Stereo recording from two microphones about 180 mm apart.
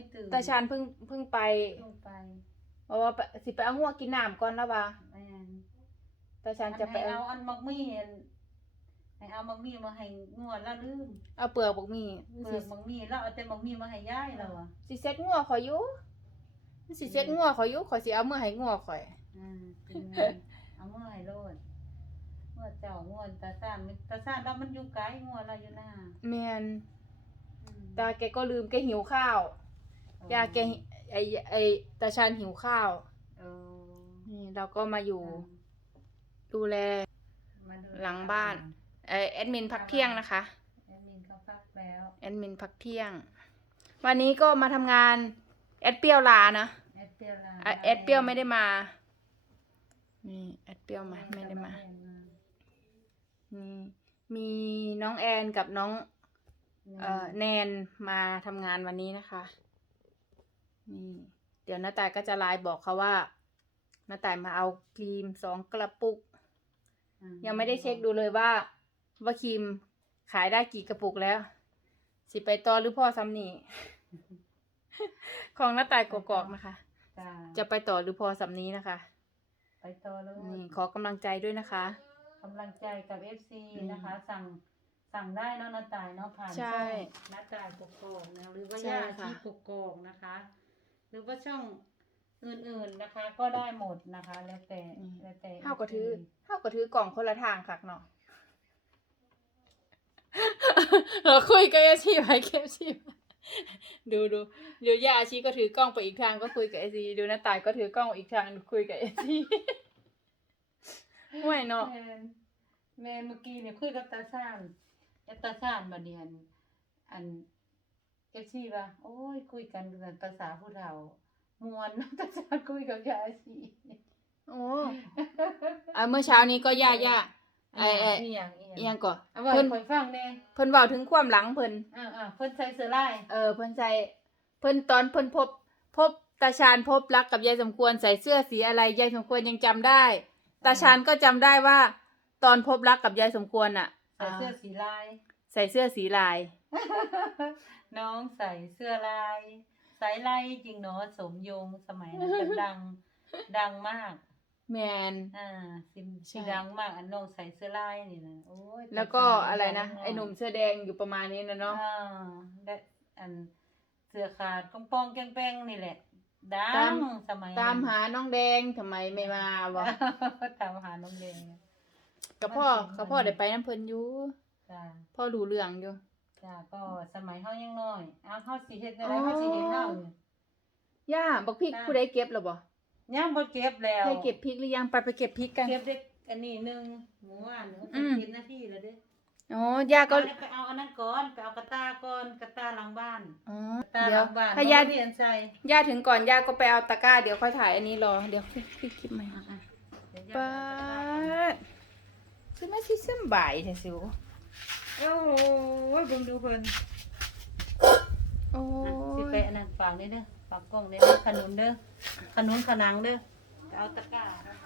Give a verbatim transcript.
ตาชานเพิ่งเพิ่งไปเพราะว่าสิไปเอาหัวกินน้ำก่อนแล้วว่าตาชานจะไปเอาอันมักมี่ให้เอามักมี่มาให้งัวแล้วลืมเอาเปลือกมักมี่เปลือกมักมี่แล้วเอาแต่มักมี่มาให้ยายแล้วอ่ะสิเซ็ตงัวขอยอยู่สิเซ็ตงัวขอยอยู่ขอยสิเอามือให้งัวขอยอืมเอามือให้โลดงัวเจ้างัวตาซ่านตาซ่านแล้วมันอยู่ไกลงัวเราอยู่หน้าแม่นตาแกก็ลืมแกหิวข้าวยาแกไอไอตาชานหิวข้าวนี่เราก็มาอยู่ดูแลหลังบ้านไอแอดมินพักเที่ยงนะคะแอดมินเขาพักแล้วแอดมินพักเที่ยงวันนี้ก็มาทำงานแอดเปรี้ยวลานะแอดเปรี้ยวลาแอดเปรี้ยวไม่ได้มานี่แอดเปรี้ยวมาไม่ได้มานี่มีน้องแอนกับน้องเอ่อแนนมาทำงานวันนี้นะคะนี่เดี๋ยวน้าตายก็จะไลน์บอกเขาว่าน้าตายมาเอาครีมสองกระปุกยังไม่ได้เช็คดูเลยว่าว่าครีมขายได้กี่กระปุกแล้วสิไปต่อหรือพ่อซ้ำนี่ ของน้าตายกอกๆนะคะจะไปต่อหรือพ่อซ้ำนี้นะคะไปต่อเลยนี่ขอกำลังใจด้วยนะคะกำลังใจกับ เอฟ ซี นะคะสั่งสั่งได้เนาะน้าตายเนาะผ่านช่องน้าตายกกอกนะหรือว่าย่าที่กกอกนะคะหรือว่าช่องอื่นๆนะคะก็ได้หมดนะคะแล้วแต่แล้วแต่เท่ากับถือเท่ากับถือกล่องคนละทางคักเนาะเราคุยกับอาชีพไปเก็บชีพดูดูเดี๋ยวย่าอาชีก็ถือกล้องไปอีกทางก็คุยกับไอซีดูน้าตายก็ถือกล้องอีกทางคุยกับไอซีห่วยเนาะแม่เมื่อกี้เนี่ยคุยกับตาซ่านตาซ่านมาเรียนอันเอฟซีป่ะโอ้ยคุยกันกันภาษาผู้เฒ่ามวนตาซ่านคุยกับยาอาชีโอ้อ่ะเมื่อเช้านี้ก็ย่าย่าไอ้ไอ้อีหยังอีหยังก่อนเพิ่นฟังแน่เพิ่นเว้าถึงความหลังเพิ่นอ่าๆเพิ่นใส่เสื้อลายเออเพิ่นใส่เพิ่นตอนเพิ่นพบพบตาชานพบรักกับยายสมควรใส่เสื้อสีอะไรยายสมควรยังจำได้ตาชานก็จำได้ว่าตอนพบรักกับยายสมควรน่ะใส่เสื้อสีลายใส่เสื้อสีลายน้องใส่เสื้อลายสายลายจริงเนาะสมยงสมัยนั้นจะดังดังมากแมนอ่าสิสิดังมากอันน้องใส่เสื้อลายนี่นะโอ้ยแล้วก็อะไรนะไอ้หนุ่มเสื้อแดงอยู่ประมาณนี้นะเนาะอ่าและอันเสื้อขาดกองปองแกงแป้งนี่แหละดังสมัยตามหาน้องแดงทำไมไม่มาวะตามหาน้องแดงกับพ่อกับพ่อได้ไปน้ำเพิ่นอยู่จ้าพ่อรู้เรื่องอยู่จ้าก็สมัยเฮายังน้อยอ้าวเฮาสิเฮ็ดได้เฮาสิเห็นเฮาย่าบักพริกผู้ใดเก็บแล้วบ่ยังบ่เก็บแล้วใครเก็บพริกหรือยังไปไปเก็บพริกกันเก็บได้อันนี้นึงหมูอ่ะหนูเป็นสิบนาทีแล้วเด้อ๋อย่าก็ไปเอาอันนั้นก่อนไปเอากระตาก่อนกระตาหลังบ้านอ๋อเดี๋ยวถ้าย่าเรียนใส่ย่าถึงก่อนย่าก็ไปเอาตะกร้าเดี๋ยวค่อยถ่ายอันนี้รอเดี๋ยวคลิปคลิปใหม่อ่ะๆป๊าดคือมาสิสบายแท้สิวโอ้โหเบิ่งดูเพิ่นโอ้สิไปอันนั้นฝากนี่เด้อฝากกล้องนี่เด้อขนุนเด้อขนุนขนังเด้อเอาตะกร้า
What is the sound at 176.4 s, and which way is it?
Speech, 10° right (ahead or behind).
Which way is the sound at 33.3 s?
5° right (ahead or behind).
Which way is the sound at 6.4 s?
15° left (ahead or behind).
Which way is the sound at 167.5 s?
20° left (ahead or behind).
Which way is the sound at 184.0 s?
10° left (ahead or behind).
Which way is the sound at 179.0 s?
10° left (ahead or behind).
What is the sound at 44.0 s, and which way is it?
A woman's voice, 10° right (ahead or behind).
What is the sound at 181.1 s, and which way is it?
A woman's voice, 10° left (ahead or behind).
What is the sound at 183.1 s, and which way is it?
Speech, 15° right (ahead or behind).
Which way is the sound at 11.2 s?
20° left (ahead or behind).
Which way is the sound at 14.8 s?
15° left (ahead or behind).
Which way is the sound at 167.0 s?
5° right (ahead or behind).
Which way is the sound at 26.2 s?
15° left (ahead or behind).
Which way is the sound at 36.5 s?
5° left (ahead or behind).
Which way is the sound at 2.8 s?
10° left (ahead or behind).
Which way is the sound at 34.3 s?
15° left (ahead or behind).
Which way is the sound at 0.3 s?
15° left (ahead or behind).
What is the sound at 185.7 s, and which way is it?
A woman's voice, 50° right (ahead or behind).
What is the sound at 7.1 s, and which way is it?
A woman's voice, 15° right (ahead or behind).